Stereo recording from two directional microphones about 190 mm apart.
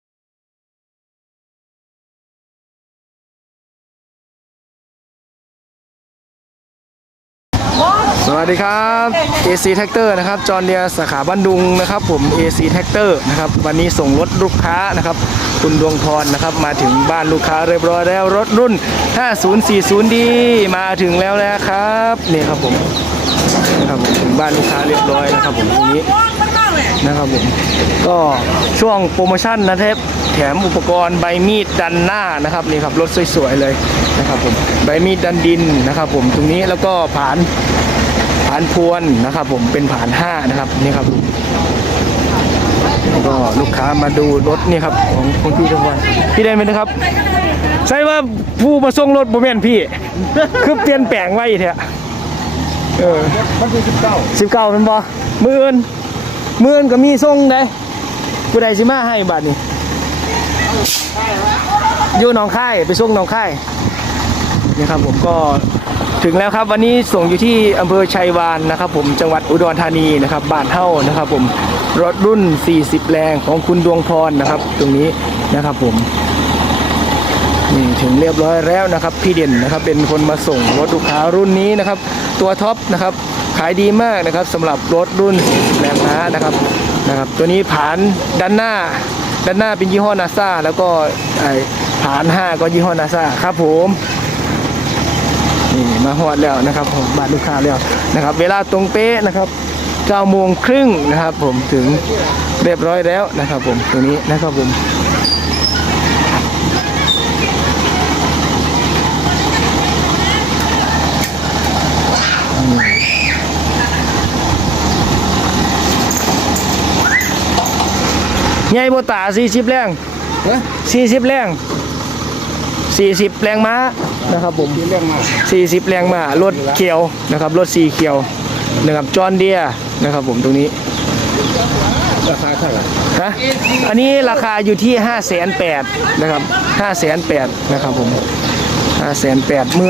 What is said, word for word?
สวัสดีครับ เอ ซี Tractor นะครับจอห์นเดียร์สาขาบ้านดุงนะครับผม เอ ซี Tractor นะครับวันนี้ส่งรถลูกค้านะครับคุณดวงพรนะครับมาถึงบ้านลูกค้าเรียบร้อยแล้วรถรุ่นห้าศูนย์สี่ศูนย์ดีมาถึงแล้วนะครับนี่ครับผมนะครับถึงบ้านลูกค้าเรียบร้อยนะครับผมตรงนี้นะครับผมก็ช่วงโปรโมชั่นนะเทปแถมอุปกรณ์ใบมีดดันหน้านะครับนี่ครับรถสวยๆเลยนะครับผมใบมีดดันดินนะครับผมตรงนี้แล้วก็ผานผานพวนนะครับผมเป็นผานห้านะครับนี่ครับแล้วก็ลูกค้ามาดูรถนี่ครับของคุณพี่ทุกวันพี่ได้ไหมนะครับใช่ว่าผู้มาส่งรถโมเมนต์พี่คือเปลี่ยนแปลงไว้เถอะเออมันเป็นสิบเก้าสิบเก้าเป็นบ่หมื่นหมื่นก็มีส่งได้ผู้ใดสิมาให้บาทนี่อยู่หนองคายไปส่งหนองคายนี่ครับผมก็ถึงแล้วครับวันนี้ส่งอยู่ที่อำเภอชัยวานนะครับผมจังหวัดอุดรธานีนะครับบ้านเฮ้านะครับผมรถรุ่นสี่สิบแรงของคุณดวงพรนะครับตรงนี้นะครับผมนี่ถึงเรียบร้อยแล้วนะครับพี่เด่นนะครับเป็นคนมาส่งรถลูกค้ารุ่นนี้นะครับตัวท็อปนะครับขายดีมากนะครับสำหรับรถรุ่นสี่สิบแรงม้านะครับนะครับตัวนี้ผานด้านหน้าด้านหน้าเป็นยี่ห้อนาซ่าแล้วก็ไอ้ผานห้าก็ยี่ห้อนาซ่าครับผมนี่มาฮอดแล้วนะครับผมบ้านลูกค้าแล้วนะครับเวลาตรงเป๊ะนะครับเก้าโมงครึ่งนะครับผมถึงเรียบร้อยแล้วนะครับผมตัวนี้นะครับผมใหญ่โบตาสี่สิบแรงสี่สิบแรงสี่สิบแรงม้านะครับผมสี่สิบแรงม้ารถเขียวนะครับรถสีเขียวนะครับจอห์นเดียร์นะครับผมตรงนี้ราคาเท่าไหร่ฮะอันนี้ราคาอยู่ที่ห้าแสนแปดนะครับห้าแสนแปดนะครับผมห้าแสนแปดมือ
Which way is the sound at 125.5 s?
Centre (ahead or behind).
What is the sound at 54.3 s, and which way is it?
Speech, 20° left (ahead or behind).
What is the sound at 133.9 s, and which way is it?
Speech, 10° right (ahead or behind).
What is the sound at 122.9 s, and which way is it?
Speech, 5° right (ahead or behind).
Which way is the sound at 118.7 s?
5° right (ahead or behind).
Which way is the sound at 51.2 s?
10° right (ahead or behind).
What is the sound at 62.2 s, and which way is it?
Speech, 20° left (ahead or behind).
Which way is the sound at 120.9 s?
5° right (ahead or behind).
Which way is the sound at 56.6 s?
15° left (ahead or behind).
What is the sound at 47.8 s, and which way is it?
Speech, 5° right (ahead or behind).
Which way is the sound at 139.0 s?
Centre (ahead or behind).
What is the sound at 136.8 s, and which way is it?
Speech, centre (ahead or behind).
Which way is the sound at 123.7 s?
15° left (ahead or behind).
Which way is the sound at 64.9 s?
Centre (ahead or behind).